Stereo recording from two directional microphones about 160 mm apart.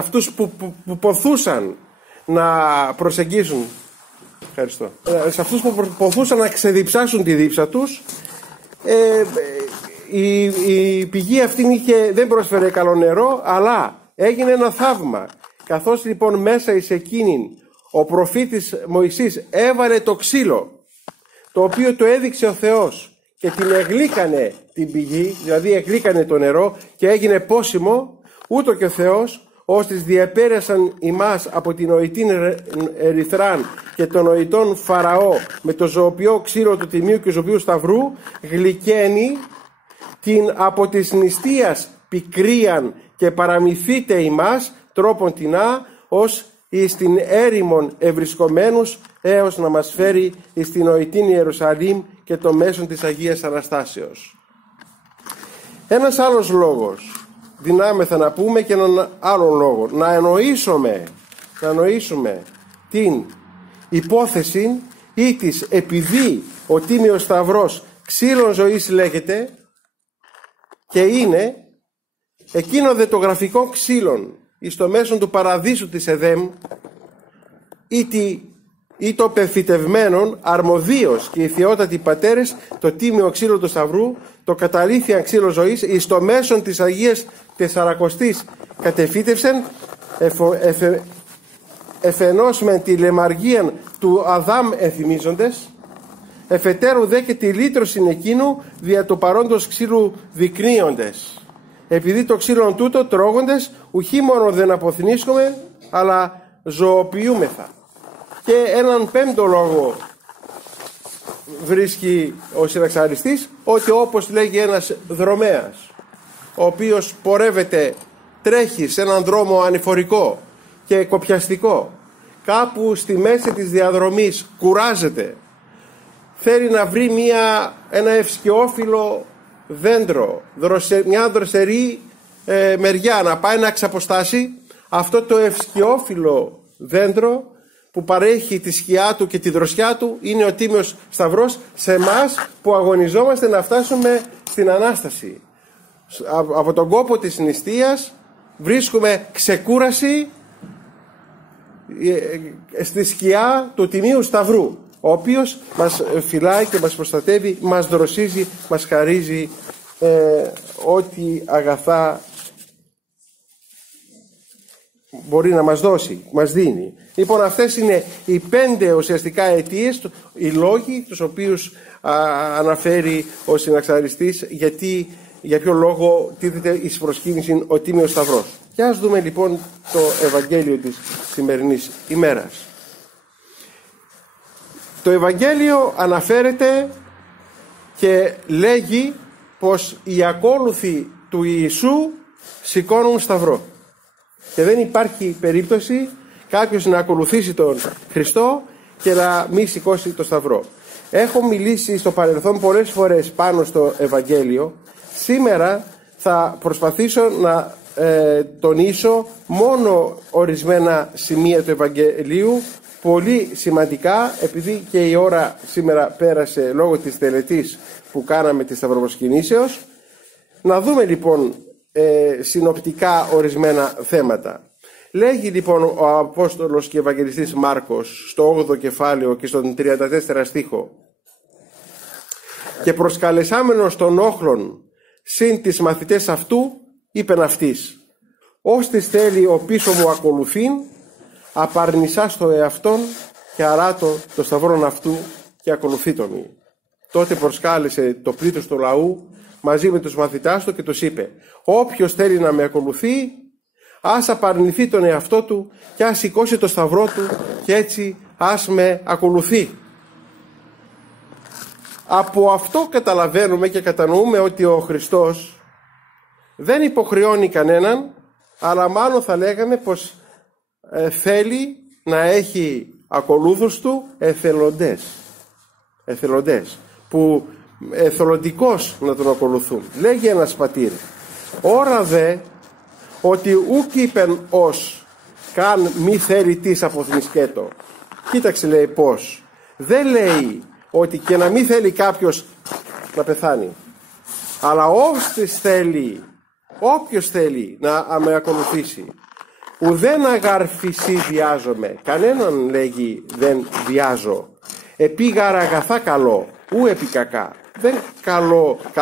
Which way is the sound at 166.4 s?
5° left (ahead or behind).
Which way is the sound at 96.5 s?
5° right (ahead or behind).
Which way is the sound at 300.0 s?
5° right (ahead or behind).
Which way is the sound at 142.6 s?
5° right (ahead or behind).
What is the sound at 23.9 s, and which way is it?
Speech, 15° right (ahead or behind).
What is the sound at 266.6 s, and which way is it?
Speech, 5° right (ahead or behind).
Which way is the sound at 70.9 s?
Centre (ahead or behind).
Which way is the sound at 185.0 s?
10° right (ahead or behind).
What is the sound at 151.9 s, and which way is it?
A man's voice, 10° right (ahead or behind).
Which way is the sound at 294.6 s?
5° right (ahead or behind).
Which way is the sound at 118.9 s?
Centre (ahead or behind).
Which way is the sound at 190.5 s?
5° right (ahead or behind).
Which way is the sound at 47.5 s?
10° right (ahead or behind).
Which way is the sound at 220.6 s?
10° right (ahead or behind).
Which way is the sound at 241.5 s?
10° right (ahead or behind).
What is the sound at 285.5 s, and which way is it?
Speech, 10° right (ahead or behind).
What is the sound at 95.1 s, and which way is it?
Speech, 15° right (ahead or behind).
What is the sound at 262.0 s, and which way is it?
A man's voice, 10° right (ahead or behind).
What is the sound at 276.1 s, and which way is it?
A man's voice, 10° right (ahead or behind).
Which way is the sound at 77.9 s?
Centre (ahead or behind).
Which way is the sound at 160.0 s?
30° left (ahead or behind).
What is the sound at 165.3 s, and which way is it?
A man's voice, centre (ahead or behind).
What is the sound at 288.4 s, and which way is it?
A man's voice, 5° right (ahead or behind).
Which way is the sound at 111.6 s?
Centre (ahead or behind).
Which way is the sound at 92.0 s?
10° right (ahead or behind).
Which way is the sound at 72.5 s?
Centre (ahead or behind).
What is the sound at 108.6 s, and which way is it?
Speech, 5° right (ahead or behind).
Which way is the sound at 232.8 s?
Centre (ahead or behind).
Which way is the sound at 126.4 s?
10° right (ahead or behind).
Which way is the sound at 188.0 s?
Centre (ahead or behind).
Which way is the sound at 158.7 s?
Centre (ahead or behind).